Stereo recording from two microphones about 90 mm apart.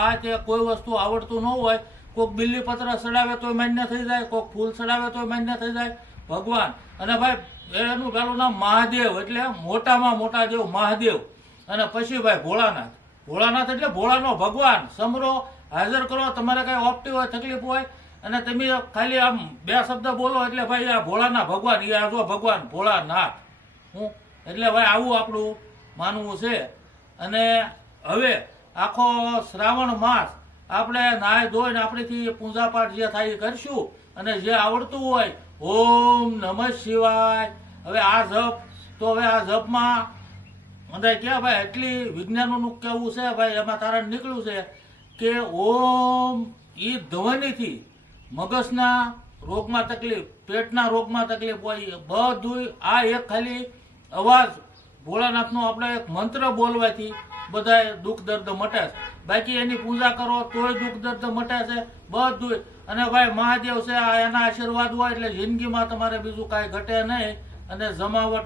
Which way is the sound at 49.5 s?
20° right (ahead or behind).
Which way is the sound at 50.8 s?
25° right (ahead or behind).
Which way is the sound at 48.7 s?
15° left (ahead or behind).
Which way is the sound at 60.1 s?
25° right (ahead or behind).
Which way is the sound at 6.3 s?
25° right (ahead or behind).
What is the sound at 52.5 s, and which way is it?
A man's voice, 15° left (ahead or behind).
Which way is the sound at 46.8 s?
20° right (ahead or behind).